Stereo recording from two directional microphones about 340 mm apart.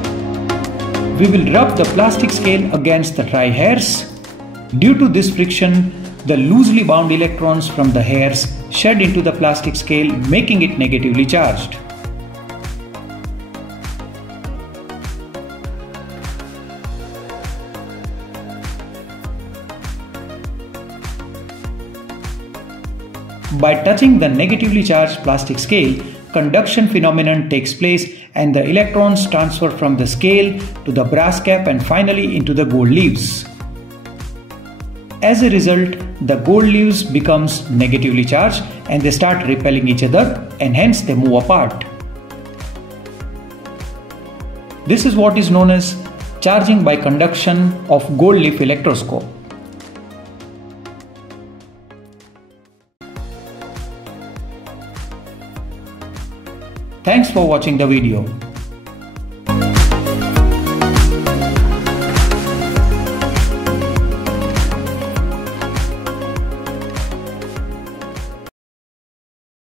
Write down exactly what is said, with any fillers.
We will rub the plastic scale against the dry hairs. Due to this friction, the loosely bound electrons from the hairs shed into the plastic scale, making it negatively charged. By touching the negatively charged plastic scale, conduction phenomenon takes place and the electrons transfer from the scale to the brass cap and finally into the gold leaves. As a result, the gold leaves becomes negatively charged and they start repelling each other and hence they move apart. This is what is known as charging by conduction of gold leaf electroscope. Thanks for watching the video.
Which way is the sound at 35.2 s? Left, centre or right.
Centre.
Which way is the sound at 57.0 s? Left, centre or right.
Right.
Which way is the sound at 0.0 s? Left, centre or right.
Centre.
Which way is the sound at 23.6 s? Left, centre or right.
Centre.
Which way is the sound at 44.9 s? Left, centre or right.
Centre.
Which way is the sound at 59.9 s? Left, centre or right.
Centre.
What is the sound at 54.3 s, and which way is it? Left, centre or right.
Music, centre.